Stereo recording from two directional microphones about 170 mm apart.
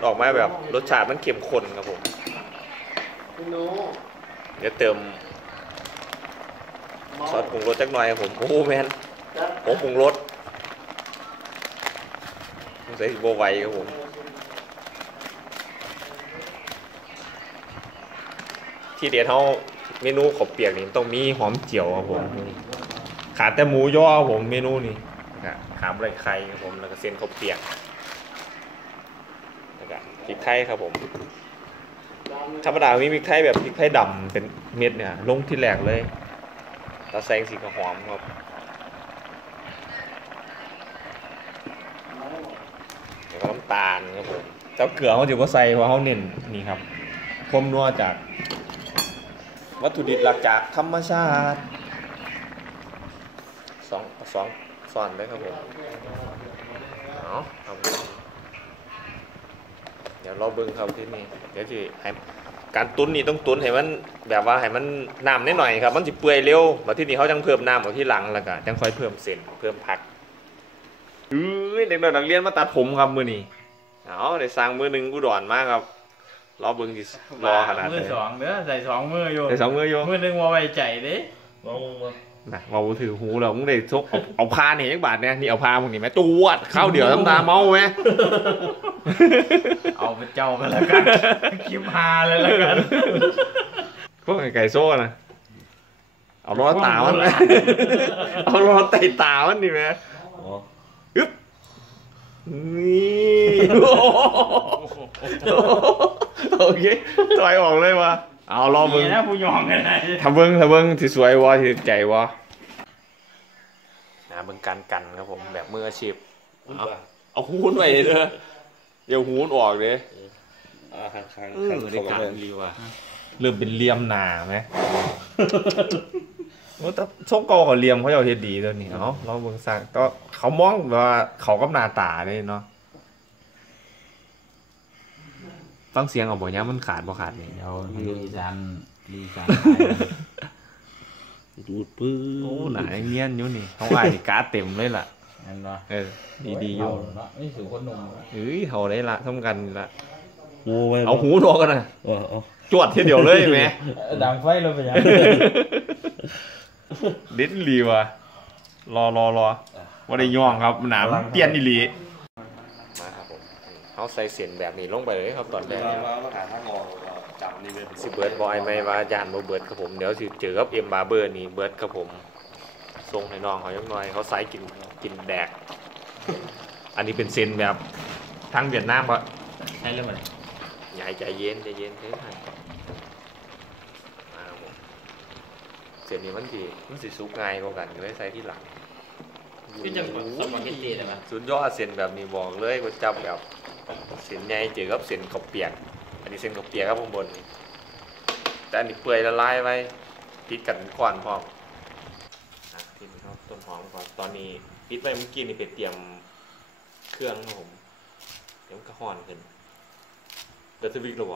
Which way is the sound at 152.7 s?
10° right (ahead or behind).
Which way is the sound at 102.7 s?
20° right (ahead or behind).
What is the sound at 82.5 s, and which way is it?
Speech, 10° right (ahead or behind).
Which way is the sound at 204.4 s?
30° left (ahead or behind).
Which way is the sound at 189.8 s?
45° right (ahead or behind).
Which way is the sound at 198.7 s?
Centre (ahead or behind).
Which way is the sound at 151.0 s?
5° right (ahead or behind).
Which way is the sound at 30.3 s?
5° right (ahead or behind).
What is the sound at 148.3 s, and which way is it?
A man's voice, 5° right (ahead or behind).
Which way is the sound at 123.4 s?
35° right (ahead or behind).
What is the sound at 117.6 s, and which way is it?
A man's voice, 35° right (ahead or behind).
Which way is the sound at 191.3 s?
Centre (ahead or behind).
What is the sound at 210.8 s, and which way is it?
Speech, 30° left (ahead or behind).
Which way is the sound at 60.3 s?
20° right (ahead or behind).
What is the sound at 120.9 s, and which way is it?
Speech, 55° left (ahead or behind).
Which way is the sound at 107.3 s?
15° right (ahead or behind).